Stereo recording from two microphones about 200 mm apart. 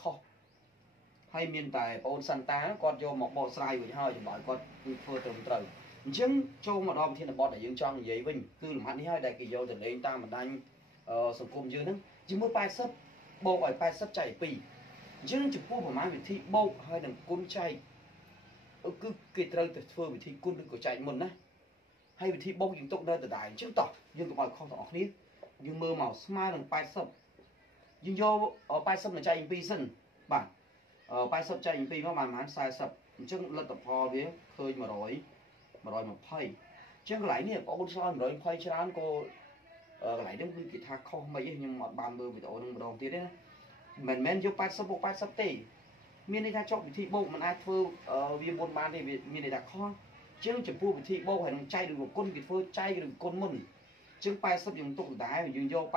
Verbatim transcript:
khó hay miền tại ôn Santa còn vô một bộ sai của nhau thì mọi con phơ từ từ chứng cho một đom thiên là bọn để dương trong giấy vinh cứ làm hắn hai đại kỳ vô từ lên ta mà đang sòng cung dưới nữa chứ mới bài sấp bộ gọi bài sấp chạy pì chứng chụp phu của má vị thi bộ hay đừng côn chạy cứ kỳ trâu từ phơ vị thi côn của chạy mình á hay vị thi bộ những tụng nơi từ đại chứng tỏ nhưng có mọi không tỏ nít nhưng mơ màu smile đừng bài sấp nhưng vô ở bài sấp là chạy pì sân bản ở bài sấp chạy pì nó bàn hắn sai sập chứng lật tập phò với khơi mà rồi mà rồi mà phơi chứ lại nè có sao rồi phơi cho anh cô lại đến cái thà không mấy nhưng mà bàn mưa bị tội đồng tiền đấy mình men giúp phát sắp bộ phát sắp tỉ miền này ta chọn vị thị bộ mà ai phơi vì buôn bán thì miền này ta khó chứ chụp phu vị thị bộ hay chay được một con vị phơi chay được con mừng chứ phát sắp dùng tụng đá dùng vô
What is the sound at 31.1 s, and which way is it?
Speech, 20° left (ahead or behind).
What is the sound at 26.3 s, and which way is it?
Speech, 20° left (ahead or behind).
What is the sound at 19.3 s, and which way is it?
Speech, 25° left (ahead or behind).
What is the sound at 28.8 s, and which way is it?
Speech, 25° left (ahead or behind).